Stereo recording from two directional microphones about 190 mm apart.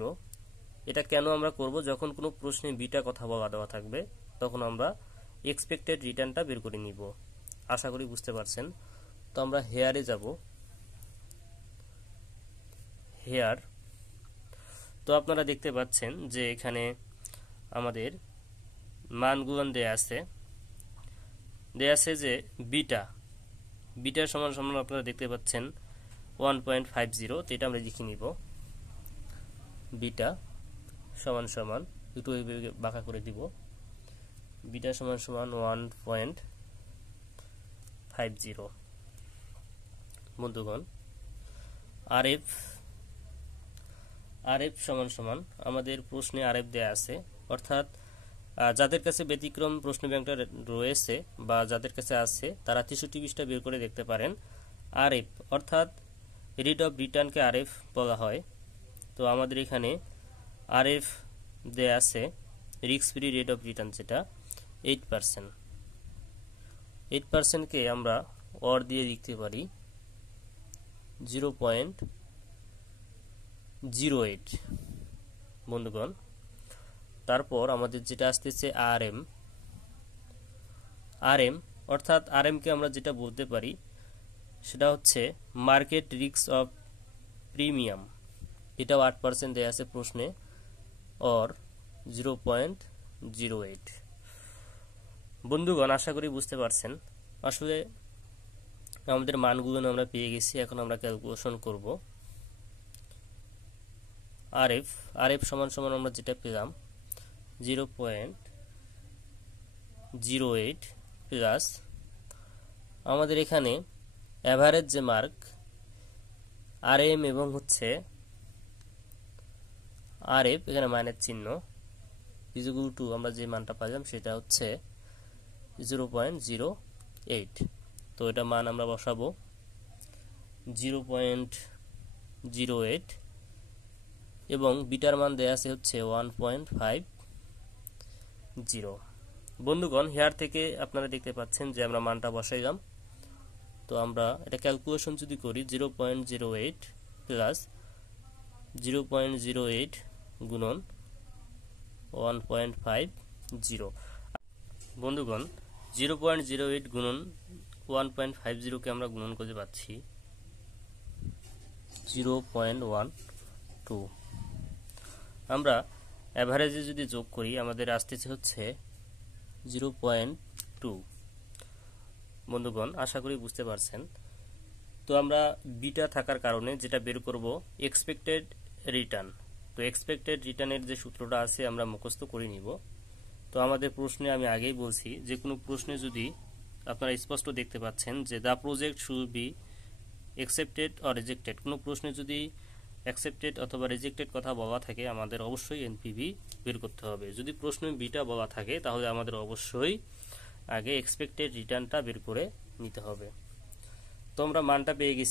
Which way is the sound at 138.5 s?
15° left (ahead or behind).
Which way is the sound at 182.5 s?
30° left (ahead or behind).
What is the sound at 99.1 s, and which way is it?
A man's voice, 30° left (ahead or behind).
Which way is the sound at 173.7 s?
30° left (ahead or behind).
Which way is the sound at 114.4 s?
25° left (ahead or behind).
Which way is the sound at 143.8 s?
30° left (ahead or behind).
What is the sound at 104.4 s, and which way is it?
Speech, 35° left (ahead or behind).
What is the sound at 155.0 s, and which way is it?
Speech, 5° left (ahead or behind).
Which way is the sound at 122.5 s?
20° left (ahead or behind).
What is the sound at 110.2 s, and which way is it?
A man's voice, 35° left (ahead or behind).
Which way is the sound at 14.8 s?
25° left (ahead or behind).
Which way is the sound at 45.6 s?
35° left (ahead or behind).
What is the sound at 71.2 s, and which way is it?
Speech, 25° left (ahead or behind).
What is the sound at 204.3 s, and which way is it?
Speech, 20° left (ahead or behind).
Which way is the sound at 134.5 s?
30° left (ahead or behind).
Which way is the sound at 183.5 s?
20° left (ahead or behind).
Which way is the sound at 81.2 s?
35° left (ahead or behind).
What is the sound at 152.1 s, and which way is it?
Speech, 30° left (ahead or behind).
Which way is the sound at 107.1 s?
30° left (ahead or behind).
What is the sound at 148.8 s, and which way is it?
Speech, 35° left (ahead or behind).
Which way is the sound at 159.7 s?
Centre (ahead or behind).